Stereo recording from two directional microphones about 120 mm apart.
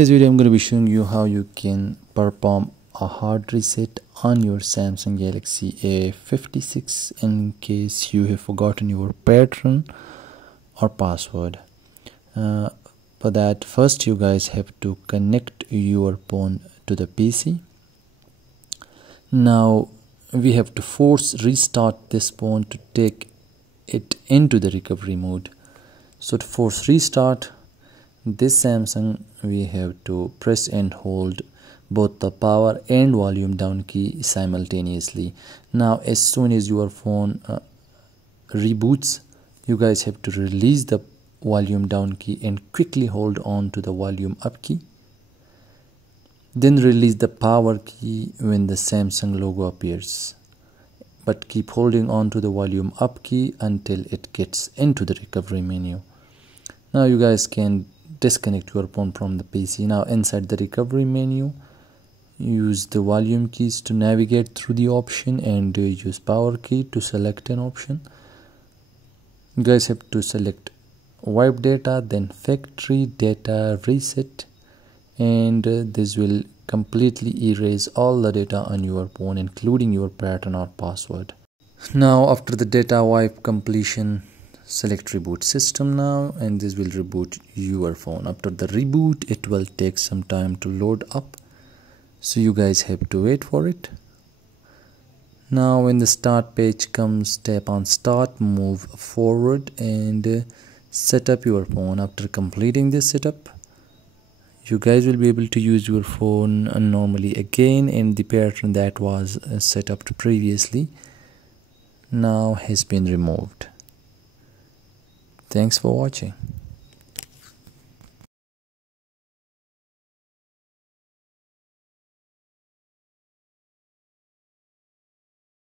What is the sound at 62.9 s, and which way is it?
Speech, 30° right (ahead or behind).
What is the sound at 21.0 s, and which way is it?
Speech, 40° right (ahead or behind).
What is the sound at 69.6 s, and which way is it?
Speech, 30° right (ahead or behind).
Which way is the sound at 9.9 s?
90° right.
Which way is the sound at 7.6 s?
45° right (ahead or behind).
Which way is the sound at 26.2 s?
25° right (ahead or behind).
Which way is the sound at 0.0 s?
70° right (ahead or behind).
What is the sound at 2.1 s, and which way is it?
Speech, 40° right (ahead or behind).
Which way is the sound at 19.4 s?
50° right (ahead or behind).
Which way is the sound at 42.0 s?
30° right (ahead or behind).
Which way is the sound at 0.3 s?
50° right (ahead or behind).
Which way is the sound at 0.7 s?
30° right (ahead or behind).